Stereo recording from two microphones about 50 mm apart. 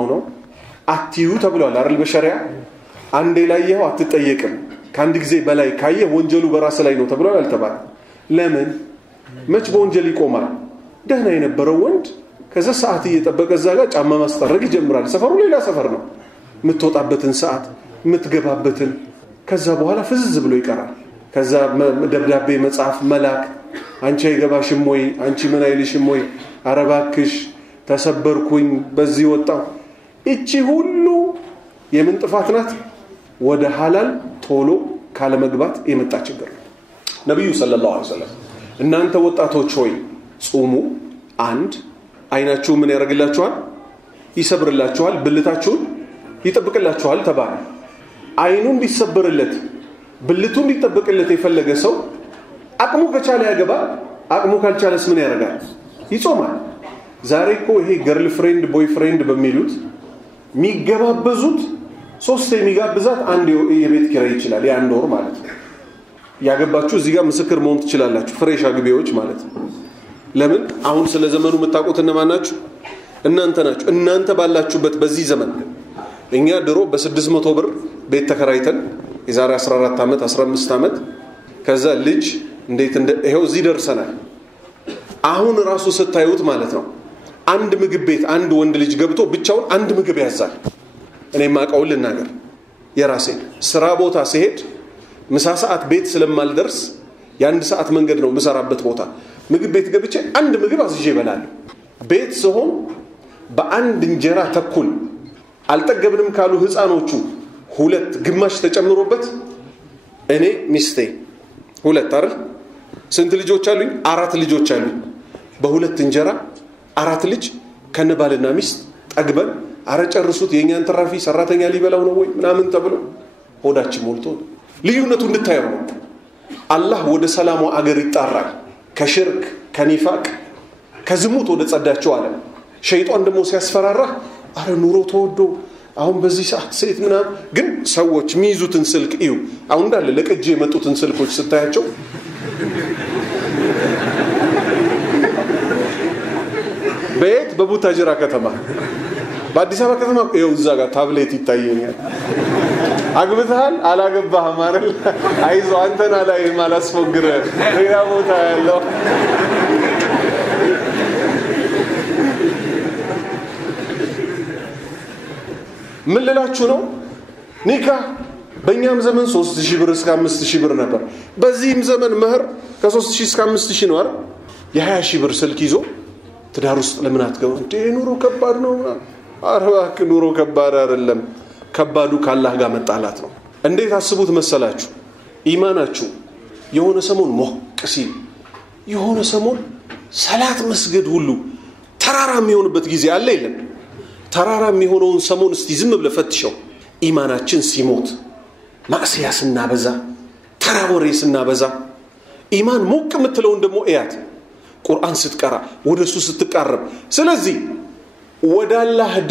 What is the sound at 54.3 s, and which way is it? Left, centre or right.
A man's voice, left.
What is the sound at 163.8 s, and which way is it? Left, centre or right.
Bird, centre.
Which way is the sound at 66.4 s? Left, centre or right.
Left.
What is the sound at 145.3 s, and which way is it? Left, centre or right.
Chuckle, centre.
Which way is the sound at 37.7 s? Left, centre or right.
Centre.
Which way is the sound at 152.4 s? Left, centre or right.
Centre.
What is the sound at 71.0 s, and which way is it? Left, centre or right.
A man's voice, right.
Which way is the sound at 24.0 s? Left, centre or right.
Centre.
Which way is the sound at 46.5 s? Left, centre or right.
Left.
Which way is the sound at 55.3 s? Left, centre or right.
Centre.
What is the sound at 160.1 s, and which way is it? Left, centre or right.
Chatter, centre.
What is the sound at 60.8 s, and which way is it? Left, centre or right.
A man's voice, left.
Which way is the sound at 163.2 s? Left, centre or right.
Centre.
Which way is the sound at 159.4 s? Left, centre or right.
Centre.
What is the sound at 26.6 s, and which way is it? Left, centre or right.
A man's voice, centre.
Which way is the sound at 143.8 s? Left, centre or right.
Centre.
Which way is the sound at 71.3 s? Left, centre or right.
Centre.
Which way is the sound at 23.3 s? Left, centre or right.
Centre.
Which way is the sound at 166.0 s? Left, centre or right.
Centre.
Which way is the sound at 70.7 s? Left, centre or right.
Centre.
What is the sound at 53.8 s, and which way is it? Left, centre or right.
A man's voice, centre.